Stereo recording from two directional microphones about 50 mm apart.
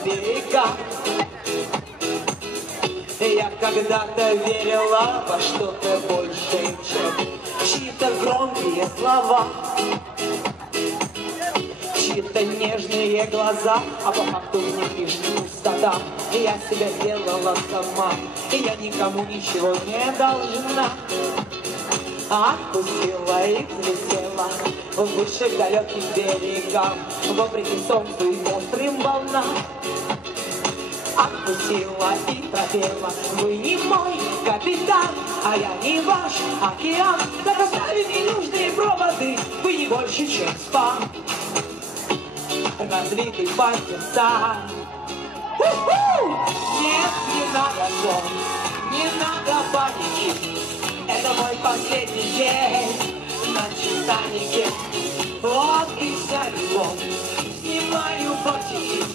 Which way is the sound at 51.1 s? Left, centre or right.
Right.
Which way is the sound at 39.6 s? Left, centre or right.
Right.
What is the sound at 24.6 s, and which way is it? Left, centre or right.
Music, right.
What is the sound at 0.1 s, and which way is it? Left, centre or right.
Music, right.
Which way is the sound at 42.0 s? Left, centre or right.
Right.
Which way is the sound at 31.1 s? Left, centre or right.
Right.